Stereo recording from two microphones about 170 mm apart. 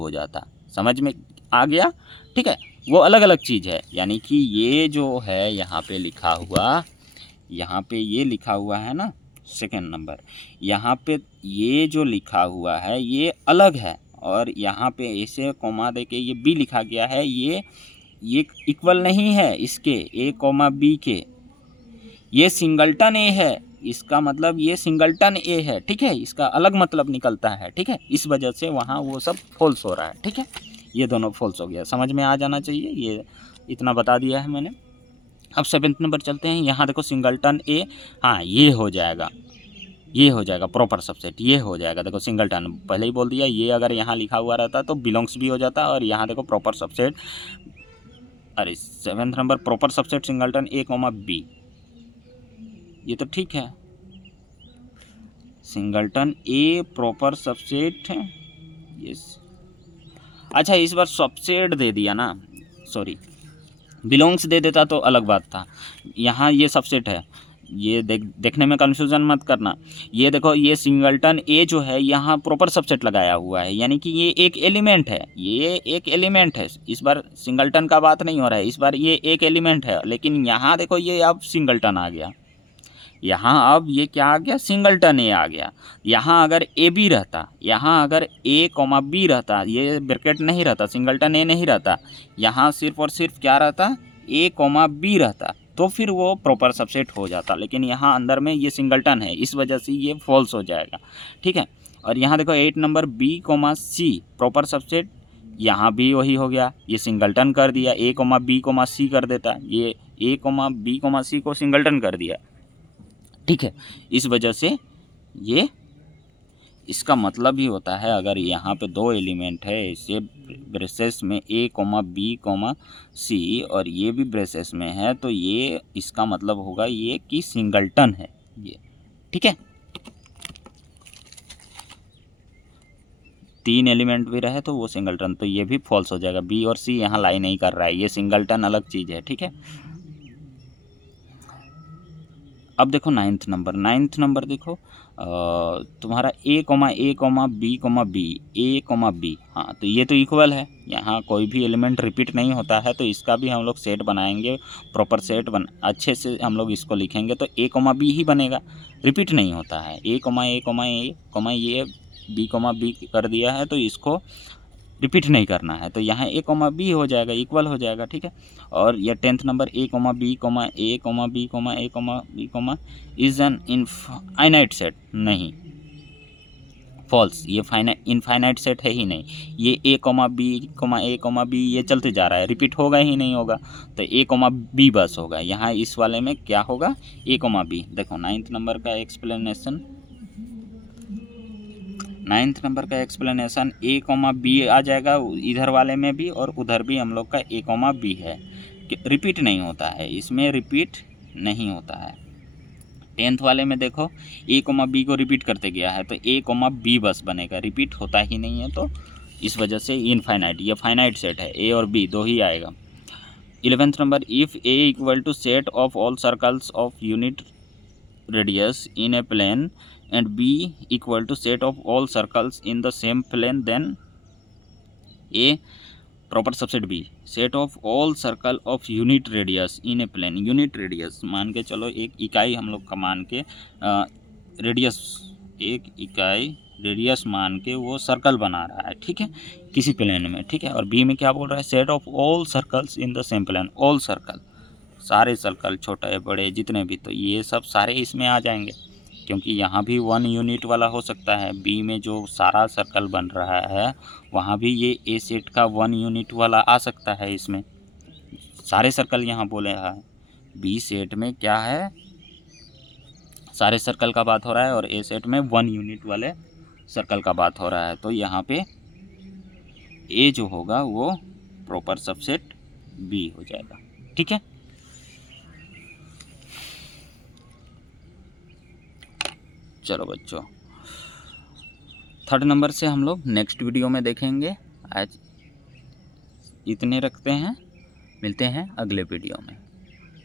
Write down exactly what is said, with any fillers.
हो जाता। समझ में आ गया? ठीक है, वो अलग अलग चीज़ है। यानी कि ये जो है यहाँ पे लिखा हुआ, यहाँ पे ये लिखा हुआ है ना सेकेंड नंबर, यहाँ पे ये जो लिखा हुआ है ये अलग है, और यहाँ पे ऐसे कॉमा दे के ये बी लिखा गया है, ये ये इक्वल नहीं है इसके ए कॉमा बी के, ये सिंगल्टन ए है, इसका मतलब ये सिंगल्टन ए है। ठीक है, इसका अलग मतलब निकलता है। ठीक है, इस वजह से वहाँ वो सब फॉल्स हो रहा है। ठीक है, ये दोनों फॉल्स हो गया, समझ में आ जाना चाहिए। ये इतना बता दिया है मैंने। अब सेवेंथ नंबर चलते हैं। यहाँ देखो सिंगल्टन ए, हाँ ये हो जाएगा, ये हो जाएगा प्रॉपर सबसेट, ये हो जाएगा। देखो सिंगल्टन पहले ही बोल दिया, ये अगर यहाँ लिखा हुआ रहता तो बिलोंग्स भी हो जाता, और यहाँ देखो प्रॉपर सबसेट, अरे seventh number proper subset singleton ए कॉमा बी, ये तो ठीक है। सिंगल्टन ए प्रॉपर सबसेट, यस। अच्छा इस बार सबसेट दे दिया ना, सॉरी बिलोंग्स दे देता तो अलग बात था। यहाँ ये सबसेट है, ये देख देखने में कन्फ्यूज़न मत करना। ये देखो ये सिंगल्टन ए जो है यहाँ प्रॉपर सबसेट लगाया हुआ है, यानी कि ये एक एलिमेंट है, ये एक एलिमेंट है। इस बार सिंगल्टन का बात नहीं हो रहा है, इस बार ये एक एलिमेंट है। लेकिन यहाँ देखो ये अब सिंगल्टन आ गया, यहाँ अब ये क्या आ गया, सिंगल्टन ए आ गया। यहाँ अगर ए बी रहता, यहाँ अगर ए कॉमा बी रहता, ये ब्रैकेट नहीं रहता, सिंगल्टन ए नहीं रहता, यहाँ सिर्फ और सिर्फ क्या रहता, ए कॉमा बी रहता, तो फिर वो प्रॉपर सबसेट हो जाता। लेकिन यहाँ अंदर में ये सिंगल्टन है, इस वजह से ये फॉल्स हो जाएगा। ठीक है, और यहाँ देखो एट नंबर बी कॉमा सी प्रॉपर सबसेट, यहाँ भी वही हो गया, ये सिंगल्टन कर दिया, ए कॉमा बी कॉमा सी कर देता, ये ए कॉमा बी कॉमा सी को सिंगल्टन कर दिया। ठीक है, इस वजह से ये इसका मतलब ही होता है, अगर यहाँ पे दो एलिमेंट है, इसे ब्रेसेस में ए कॉमा बी कॉमा सी और ये भी ब्रेसेस में है, तो ये इसका मतलब होगा ये कि सिंगल्टन है ये। ठीक है, तीन एलिमेंट भी रहे तो वो सिंगल्टन, तो ये भी फॉल्स हो जाएगा। बी और सी यहाँ लाई नहीं कर रहा है, ये सिंगल्टन अलग चीज़ है। ठीक है, अब देखो नाइन्थ नंबर, नाइन्थ नंबर देखो तुम्हारा ए कॉमा ए कॉमा बी कॉमा बी, ए कॉमा बी, हाँ तो ये तो इक्वल है, यहाँ कोई भी एलिमेंट रिपीट नहीं होता है, तो इसका भी हम लोग सेट बनाएंगे, प्रॉपर सेट बन अच्छे से हम लोग इसको लिखेंगे तो ए कॉमा बी ही बनेगा, रिपीट नहीं होता है। ए कॉमा ए कॉमा ए कॉमा ये बी कॉमा बी कर दिया है, तो इसको रिपीट नहीं करना है, तो यहाँ ए कॉमा बी हो जाएगा, इक्वल हो जाएगा। ठीक है, और यह tenth number A comma B comma A comma B comma A comma B comma is an infinite set, नहीं फॉल्स, ये फाइनाइट इनफाइनाइट सेट है ही नहीं। ये ए कॉमा बी कॉमा ए कॉमा बी ये चलते जा रहा है, रिपीट होगा ही नहीं होगा, तो ए कॉमा बी बस होगा। यहाँ इस वाले में क्या होगा, ए कॉमा बी। देखो नाइन्थ नंबर का एक्सप्लेनेशन, नाइन्थ नंबर का एक्सप्लेनेशन ए कॉमा बी आ जाएगा इधर वाले में भी, और उधर भी हम लोग का ए कॉमा बी है, रिपीट नहीं होता है, इसमें रिपीट नहीं होता है। टेंथ वाले में देखो ए कॉमा बी को रिपीट करते गया है, तो ए कॉमा बी बस बनेगा, रिपीट होता ही नहीं है, तो इस वजह से इनफाइनाइट, ये फाइनाइट सेट है, ए और बी दो ही आएगा। Eleventh number, if A equal to set of all circles of unit radius in A plane and B equal to set of all circles in the same plane, then A proper subset B set of all circle of unit radius in a plane। unit radius मान के चलो एक इकाई हम लोग का मान के रेडियस, एक इकाई रेडियस मान के वो सर्कल बना रहा है। ठीक है, किसी प्लेन में। ठीक है, और B में क्या बोल रहा है, set of all circles in the same plane, all circle, सारे सर्कल छोटे बड़े जितने भी, तो ये सब सारे इसमें आ जाएंगे, क्योंकि यहाँ भी वन यूनिट वाला हो सकता है। बी में जो सारा सर्कल बन रहा है वहाँ भी ये ए सेट का वन यूनिट वाला आ सकता है, इसमें सारे सर्कल यहाँ बोले हैं। बी सेट में क्या है, सारे सर्कल का बात हो रहा है, और ए सेट में वन यूनिट वाले सर्कल का बात हो रहा है, तो यहाँ पे ए जो होगा वो प्रॉपर सबसेट बी हो जाएगा। ठीक है, चलो बच्चों थर्ड नंबर से हम लोग नेक्स्ट वीडियो में देखेंगे। आज इतने रखते हैं, मिलते हैं अगले वीडियो में।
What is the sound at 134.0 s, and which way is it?
Speech, 40° left (ahead or behind).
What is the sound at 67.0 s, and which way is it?
Speech, 35° left (ahead or behind).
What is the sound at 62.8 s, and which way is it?
A man's voice, 40° left (ahead or behind).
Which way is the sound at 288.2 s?
15° left (ahead or behind).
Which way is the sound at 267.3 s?
25° left (ahead or behind).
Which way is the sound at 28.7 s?
25° left (ahead or behind).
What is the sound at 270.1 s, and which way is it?
Speech, 40° left (ahead or behind).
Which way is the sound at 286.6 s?
35° left (ahead or behind).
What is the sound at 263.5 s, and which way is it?
Speech, 35° left (ahead or behind).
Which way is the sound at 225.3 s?
35° left (ahead or behind).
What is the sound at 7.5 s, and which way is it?
Speech, 45° left (ahead or behind).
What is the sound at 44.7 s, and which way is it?
A man's voice, 35° left (ahead or behind).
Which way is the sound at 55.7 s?
40° left (ahead or behind).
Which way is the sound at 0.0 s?
30° left (ahead or behind).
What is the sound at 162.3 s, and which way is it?
Speech, 25° left (ahead or behind).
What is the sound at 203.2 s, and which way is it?
Speech, 50° left (ahead or behind).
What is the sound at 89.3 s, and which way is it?
Speech, 35° left (ahead or behind).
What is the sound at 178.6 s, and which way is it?
Speech, 35° left (ahead or behind).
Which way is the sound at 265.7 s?
55° left (ahead or behind).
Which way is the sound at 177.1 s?
40° left (ahead or behind).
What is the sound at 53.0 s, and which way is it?
A man's voice, 40° left (ahead or behind).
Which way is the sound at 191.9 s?
50° left (ahead or behind).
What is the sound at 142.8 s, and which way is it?
Speech, 45° left (ahead or behind).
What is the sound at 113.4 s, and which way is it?
Speech, 30° left (ahead or behind).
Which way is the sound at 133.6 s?
40° left (ahead or behind).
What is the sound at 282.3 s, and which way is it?
Speech, 35° left (ahead or behind).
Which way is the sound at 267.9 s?
35° left (ahead or behind).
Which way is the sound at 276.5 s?
40° left (ahead or behind).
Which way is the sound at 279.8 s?
30° left (ahead or behind).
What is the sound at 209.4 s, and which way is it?
Speech, 35° left (ahead or behind).